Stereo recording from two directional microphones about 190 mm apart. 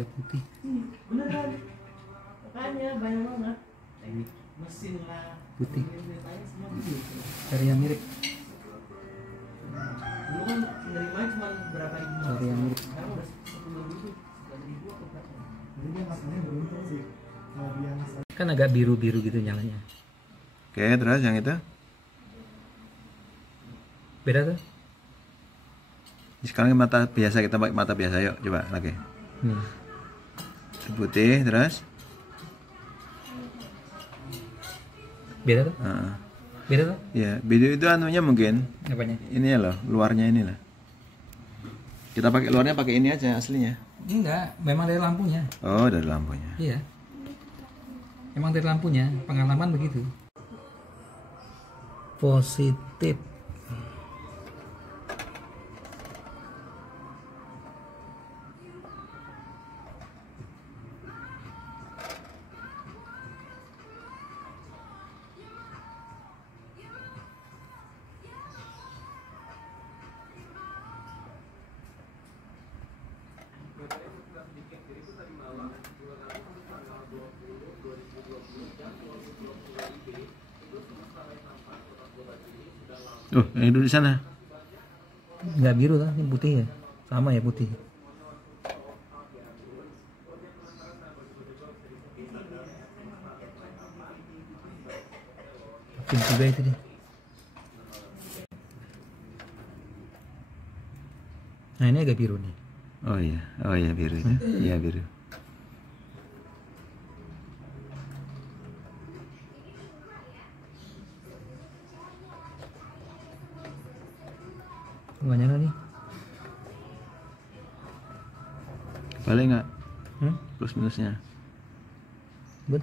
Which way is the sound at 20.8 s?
5° left (ahead or behind).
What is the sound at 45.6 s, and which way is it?
Speech, 10° right (ahead or behind).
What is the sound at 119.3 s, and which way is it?
Speech, centre (ahead or behind).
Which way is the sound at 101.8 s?
Centre (ahead or behind).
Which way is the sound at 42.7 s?
25° right (ahead or behind).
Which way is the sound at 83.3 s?
Centre (ahead or behind).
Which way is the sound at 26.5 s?
Centre (ahead or behind).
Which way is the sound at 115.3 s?
5° right (ahead or behind).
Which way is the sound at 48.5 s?
5° right (ahead or behind).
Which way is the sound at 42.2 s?
5° right (ahead or behind).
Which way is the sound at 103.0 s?
5° left (ahead or behind).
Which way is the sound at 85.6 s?
15° right (ahead or behind).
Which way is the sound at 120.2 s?
Centre (ahead or behind).